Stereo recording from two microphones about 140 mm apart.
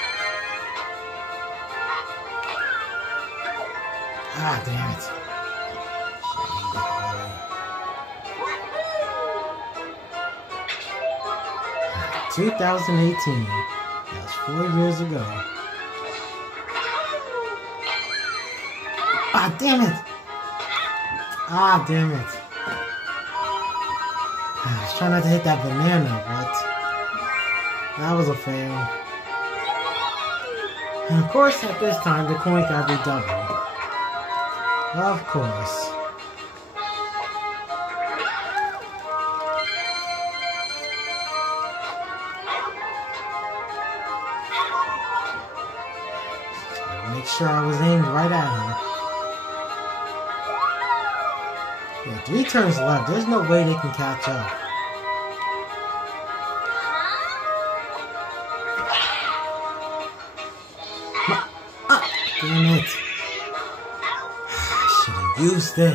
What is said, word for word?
Ah, damn it. two thousand eighteen. That's four years ago. Ah, damn it. Ah, damn it. I was trying not to hit that banana, but that was a fail. And of course, at this time, the coin got redoubled. Of course. Make sure I was aimed right at him. Yeah, three turns left. There's no way they can catch up. Ah, damn it. I should have used it.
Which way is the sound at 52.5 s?
20° left (ahead or behind).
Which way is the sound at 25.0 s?
20° left (ahead or behind).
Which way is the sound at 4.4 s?
20° left (ahead or behind).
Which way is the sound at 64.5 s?
20° left (ahead or behind).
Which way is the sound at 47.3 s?
25° left (ahead or behind).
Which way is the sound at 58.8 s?
15° left (ahead or behind).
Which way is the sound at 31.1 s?
15° left (ahead or behind).